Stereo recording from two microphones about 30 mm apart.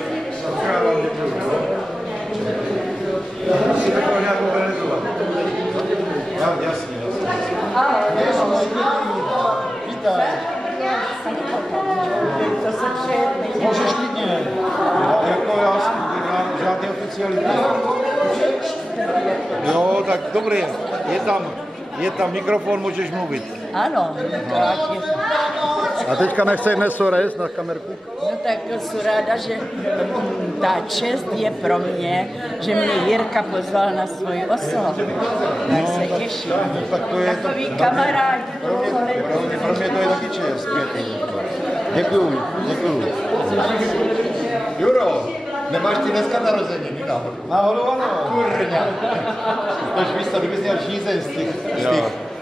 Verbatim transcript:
Jasně, jasně. Můžeš klidně, jako já nemám žádný oficiality. Jo, tak dobré, je tam, je tam mikrofon, můžeš mluvit. Ano, krátě. A teďka nechceme Sores na kamerku? No tak jsem ráda, že ta čest je pro mě, že mě Jirka pozval na svůj oslov. Tak no, se těším. Tak to je takový to, kamarád. Pro mě, pro, mě, pro mě to je taky čest. Děkuju, děkuju. Juro, nemáš ty dneska narozeniny náhodou? Náhodou ano. Kurňa. Tož víš, to kdybys měl žízeň z těch, z těch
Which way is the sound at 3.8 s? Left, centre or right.
Right.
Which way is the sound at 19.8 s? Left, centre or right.
Centre.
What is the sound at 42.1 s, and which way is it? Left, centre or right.
A man's voice, centre.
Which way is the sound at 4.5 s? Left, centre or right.
Centre.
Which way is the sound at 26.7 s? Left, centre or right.
Left.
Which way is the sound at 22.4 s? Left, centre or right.
Right.